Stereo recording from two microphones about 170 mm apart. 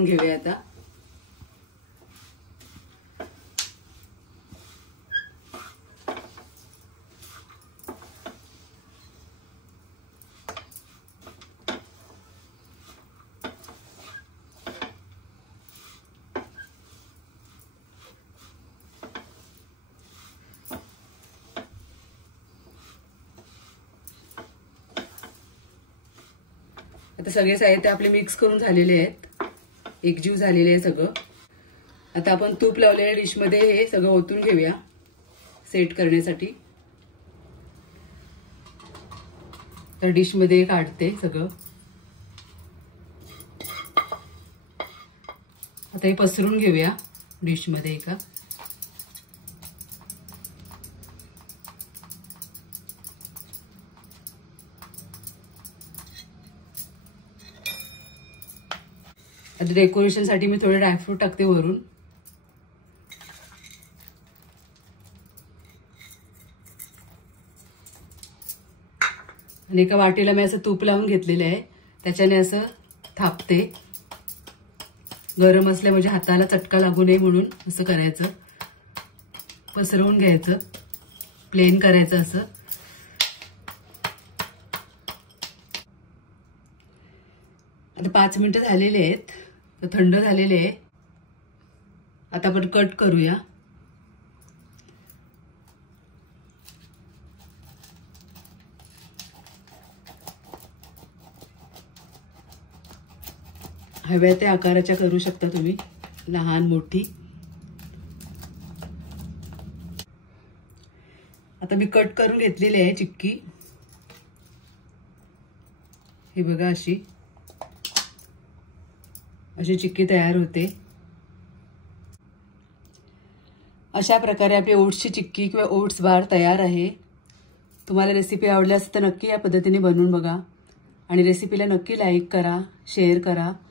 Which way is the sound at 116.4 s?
50° left (ahead or behind).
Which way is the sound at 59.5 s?
50° left (ahead or behind).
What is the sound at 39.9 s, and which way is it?
Speech, 55° left (ahead or behind).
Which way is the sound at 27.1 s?
55° left (ahead or behind).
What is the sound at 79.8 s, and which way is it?
Speech, 50° left (ahead or behind).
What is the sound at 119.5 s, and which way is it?
Speech, 40° left (ahead or behind).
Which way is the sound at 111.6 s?
50° left (ahead or behind).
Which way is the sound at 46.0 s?
50° left (ahead or behind).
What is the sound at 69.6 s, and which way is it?
Speech, 50° left (ahead or behind).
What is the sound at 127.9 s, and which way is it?
Speech, 30° left (ahead or behind).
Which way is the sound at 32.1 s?
55° left (ahead or behind).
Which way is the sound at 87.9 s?
45° left (ahead or behind).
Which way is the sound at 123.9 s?
35° left (ahead or behind).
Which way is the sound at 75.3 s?
55° left (ahead or behind).